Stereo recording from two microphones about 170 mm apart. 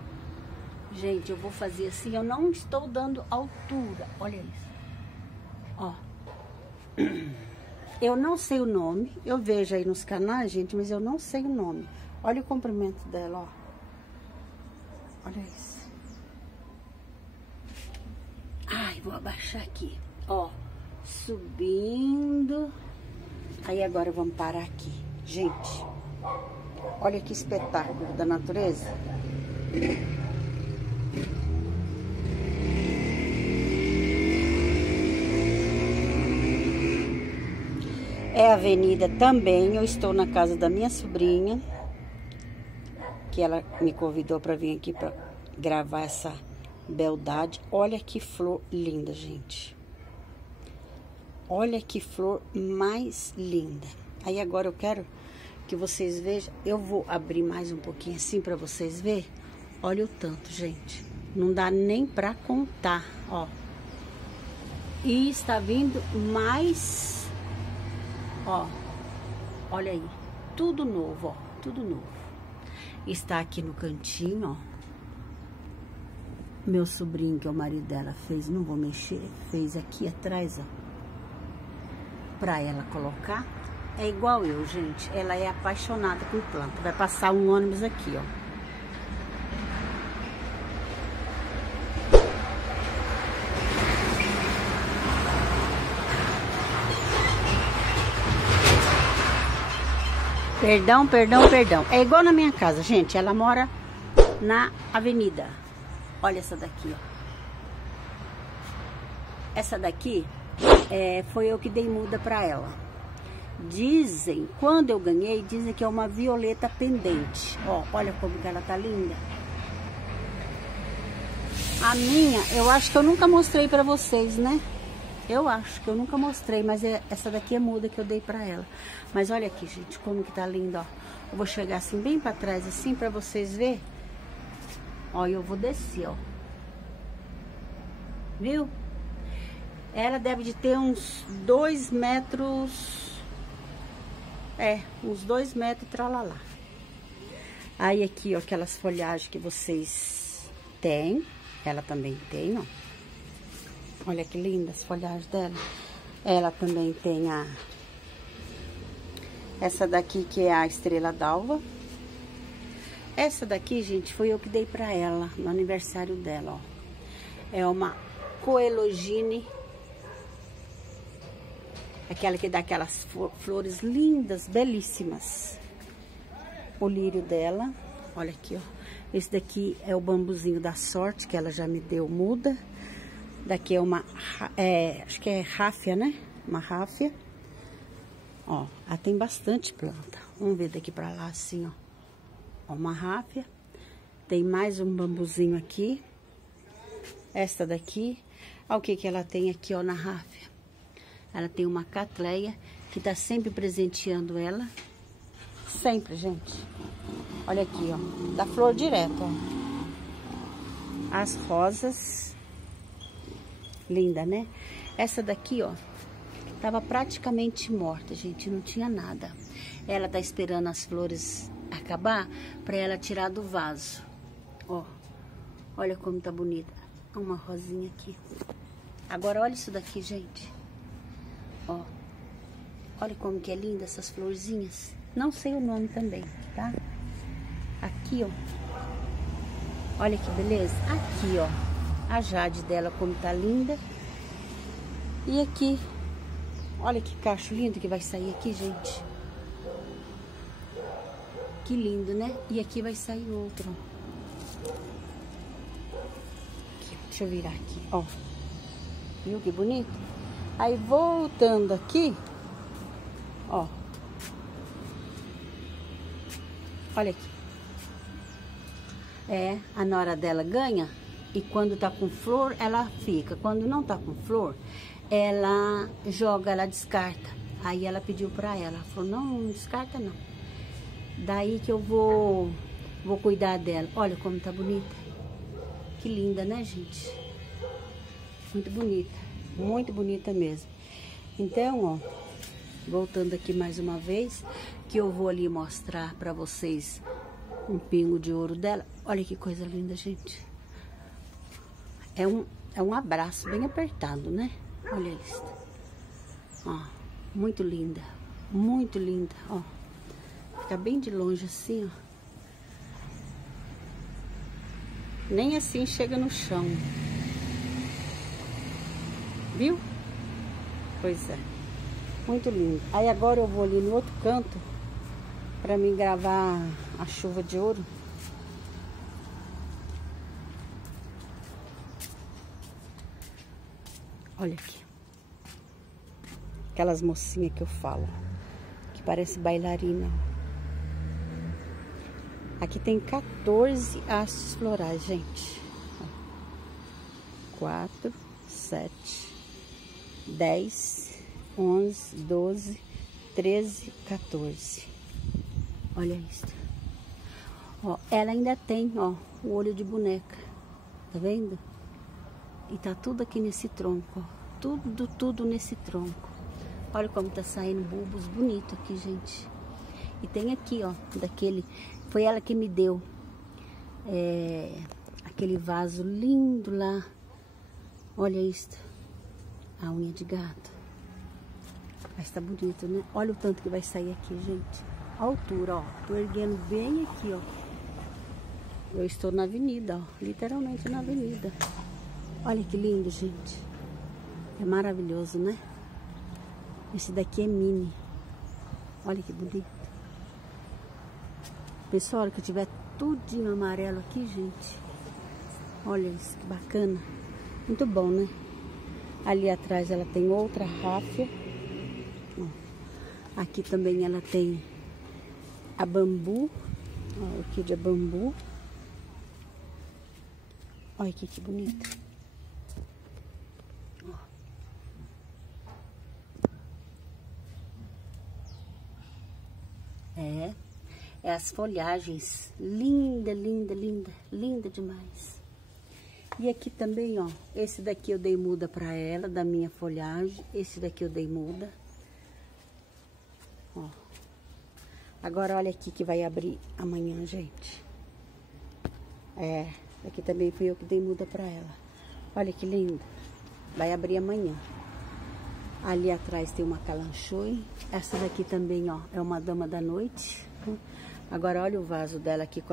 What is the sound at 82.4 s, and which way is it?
Speech, 20° right (ahead or behind).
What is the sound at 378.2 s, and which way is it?
Speech, 10° right (ahead or behind).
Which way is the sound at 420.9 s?
15° right (ahead or behind).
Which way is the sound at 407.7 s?
15° right (ahead or behind).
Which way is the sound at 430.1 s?
5° right (ahead or behind).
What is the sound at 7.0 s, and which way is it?
A woman's voice, 5° left (ahead or behind).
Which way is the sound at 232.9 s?
Centre (ahead or behind).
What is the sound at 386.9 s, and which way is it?
Speech, 30° left (ahead or behind).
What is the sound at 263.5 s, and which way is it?
A woman's voice, 5° right (ahead or behind).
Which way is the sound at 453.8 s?
15° right (ahead or behind).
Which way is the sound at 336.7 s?
15° right (ahead or behind).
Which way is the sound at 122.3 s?
15° right (ahead or behind).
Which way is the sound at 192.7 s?
5° right (ahead or behind).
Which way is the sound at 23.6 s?
10° left (ahead or behind).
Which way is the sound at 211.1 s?
15° right (ahead or behind).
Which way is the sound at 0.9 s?
Centre (ahead or behind).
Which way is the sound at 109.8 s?
5° right (ahead or behind).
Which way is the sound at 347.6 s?
5° right (ahead or behind).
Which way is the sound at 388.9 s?
Centre (ahead or behind).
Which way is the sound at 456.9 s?
25° right (ahead or behind).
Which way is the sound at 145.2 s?
5° right (ahead or behind).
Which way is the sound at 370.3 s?
5° right (ahead or behind).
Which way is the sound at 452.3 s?
10° right (ahead or behind).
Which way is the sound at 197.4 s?
5° right (ahead or behind).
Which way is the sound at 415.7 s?
10° right (ahead or behind).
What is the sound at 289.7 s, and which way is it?
Speech, centre (ahead or behind).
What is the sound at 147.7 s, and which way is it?
A woman's voice, 10° right (ahead or behind).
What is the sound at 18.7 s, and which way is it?
Speech, 10° left (ahead or behind).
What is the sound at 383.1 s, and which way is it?
Speech, 15° right (ahead or behind).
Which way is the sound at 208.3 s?
Centre (ahead or behind).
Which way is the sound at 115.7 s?
10° right (ahead or behind).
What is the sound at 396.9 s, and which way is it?
Speech, 15° right (ahead or behind).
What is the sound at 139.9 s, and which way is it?
Speech, 5° left (ahead or behind).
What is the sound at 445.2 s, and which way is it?
A woman's voice, 20° right (ahead or behind).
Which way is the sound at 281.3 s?
5° right (ahead or behind).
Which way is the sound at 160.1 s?
25° right (ahead or behind).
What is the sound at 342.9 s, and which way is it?
Speech, 10° right (ahead or behind).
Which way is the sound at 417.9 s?
25° right (ahead or behind).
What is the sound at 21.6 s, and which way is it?
A woman's voice, 10° left (ahead or behind).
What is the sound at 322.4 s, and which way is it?
Speech, 20° right (ahead or behind).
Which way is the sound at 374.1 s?
5° right (ahead or behind).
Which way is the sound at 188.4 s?
35° right (ahead or behind).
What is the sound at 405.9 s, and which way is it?
Speech, 15° right (ahead or behind).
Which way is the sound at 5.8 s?
5° left (ahead or behind).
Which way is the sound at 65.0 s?
5° left (ahead or behind).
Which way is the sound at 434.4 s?
10° right (ahead or behind).